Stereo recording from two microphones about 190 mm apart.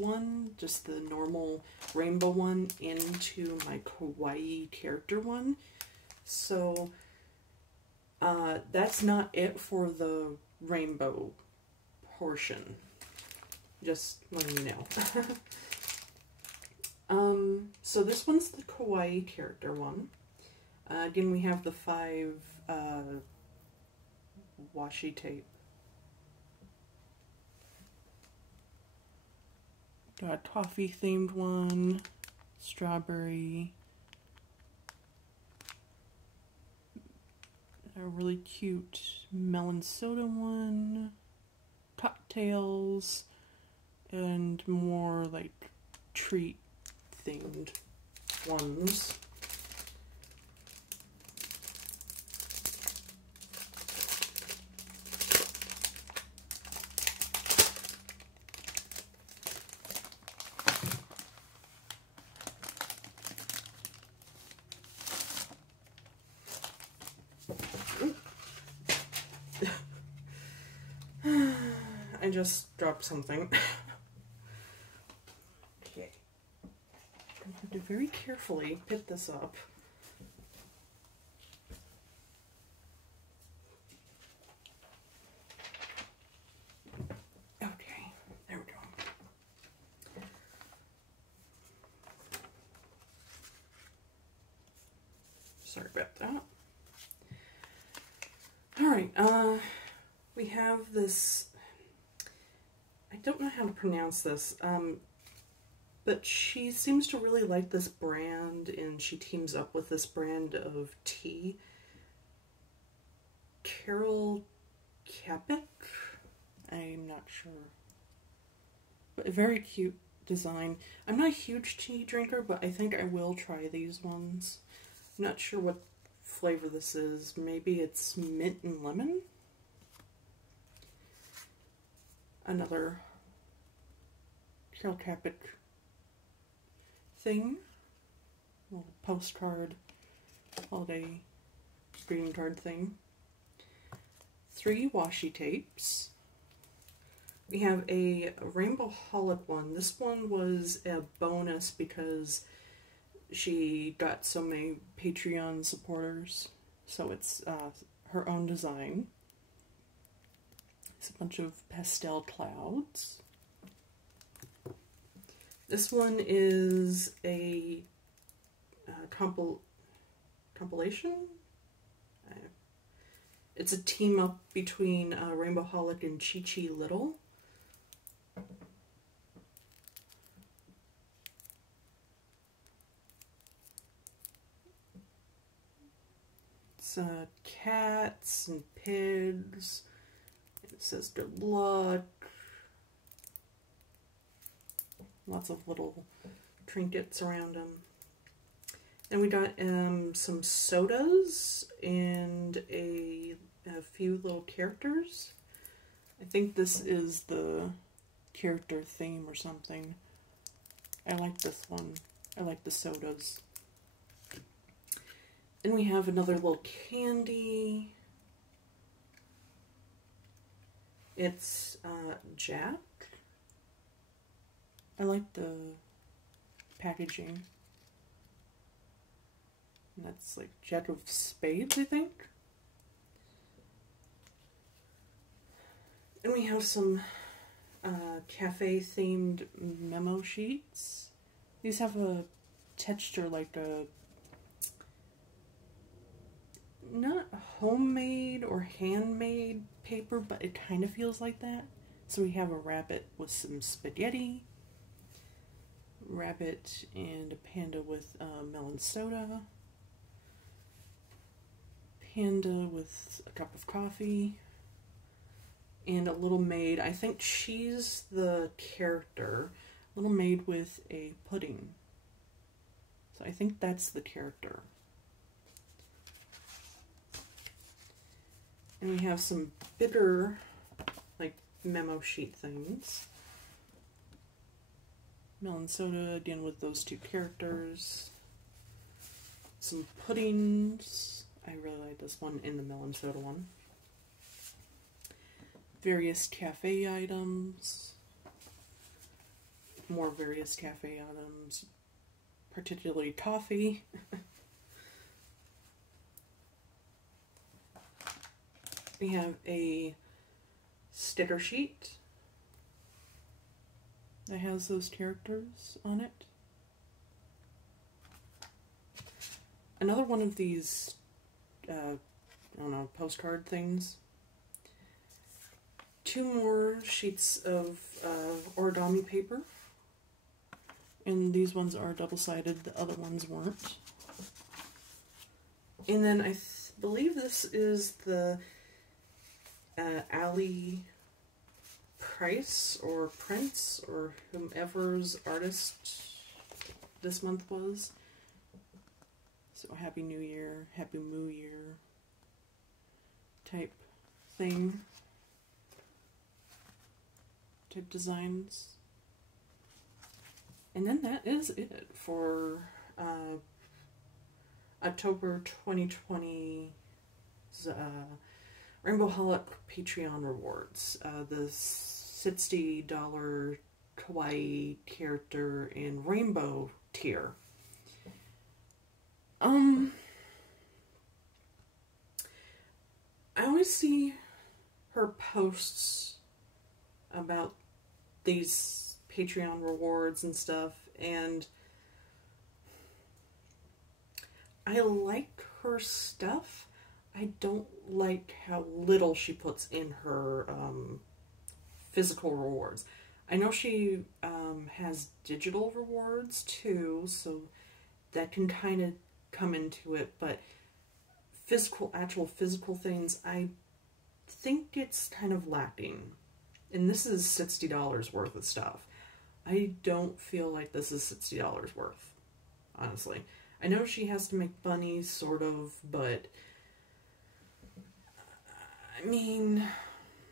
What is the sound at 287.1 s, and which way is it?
Speech, 50° right (ahead or behind).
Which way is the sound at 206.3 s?
50° right (ahead or behind).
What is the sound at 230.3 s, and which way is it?
Speech, 50° right (ahead or behind).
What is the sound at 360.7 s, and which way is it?
Speech, 50° right (ahead or behind).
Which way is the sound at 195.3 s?
50° right (ahead or behind).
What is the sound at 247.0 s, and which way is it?
Speech, 55° right (ahead or behind).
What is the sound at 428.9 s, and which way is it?
Speech, 55° right (ahead or behind).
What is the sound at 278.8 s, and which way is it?
Speech, 50° right (ahead or behind).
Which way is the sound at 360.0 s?
15° right (ahead or behind).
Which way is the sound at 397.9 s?
50° right (ahead or behind).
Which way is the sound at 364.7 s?
55° right (ahead or behind).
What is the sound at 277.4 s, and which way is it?
Shuffling cards, 20° right (ahead or behind).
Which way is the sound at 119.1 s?
40° right (ahead or behind).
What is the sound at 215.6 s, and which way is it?
Speech, 50° right (ahead or behind).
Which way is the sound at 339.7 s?
55° right (ahead or behind).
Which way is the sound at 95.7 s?
55° right (ahead or behind).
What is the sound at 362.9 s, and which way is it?
Speech, 55° right (ahead or behind).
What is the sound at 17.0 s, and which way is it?
Speech, 55° right (ahead or behind).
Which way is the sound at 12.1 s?
50° right (ahead or behind).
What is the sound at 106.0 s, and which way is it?
Speech, 55° right (ahead or behind).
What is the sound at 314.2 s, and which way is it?
Speech, 40° right (ahead or behind).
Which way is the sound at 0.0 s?
50° right (ahead or behind).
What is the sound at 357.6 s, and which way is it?
Speech, 40° right (ahead or behind).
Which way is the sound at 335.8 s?
55° right (ahead or behind).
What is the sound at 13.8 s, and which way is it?
Speech, 55° right (ahead or behind).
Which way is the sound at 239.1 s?
50° right (ahead or behind).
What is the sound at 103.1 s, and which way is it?
Speech, 55° right (ahead or behind).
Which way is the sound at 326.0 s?
50° right (ahead or behind).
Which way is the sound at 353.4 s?
40° right (ahead or behind).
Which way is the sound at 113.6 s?
55° right (ahead or behind).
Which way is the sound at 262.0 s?
45° right (ahead or behind).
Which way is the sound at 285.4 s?
40° right (ahead or behind).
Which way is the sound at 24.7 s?
55° right (ahead or behind).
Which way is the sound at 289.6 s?
50° right (ahead or behind).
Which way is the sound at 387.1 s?
50° right (ahead or behind).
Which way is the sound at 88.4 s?
55° right (ahead or behind).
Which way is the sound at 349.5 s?
40° right (ahead or behind).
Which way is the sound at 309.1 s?
50° right (ahead or behind).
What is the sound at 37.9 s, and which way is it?
Speech, 40° right (ahead or behind).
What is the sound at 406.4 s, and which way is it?
Speech, 55° right (ahead or behind).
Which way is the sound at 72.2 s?
55° right (ahead or behind).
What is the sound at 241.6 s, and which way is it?
A woman's voice, 40° right (ahead or behind).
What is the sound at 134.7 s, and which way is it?
Speech, 45° right (ahead or behind).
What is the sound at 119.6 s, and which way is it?
Speech, 45° right (ahead or behind).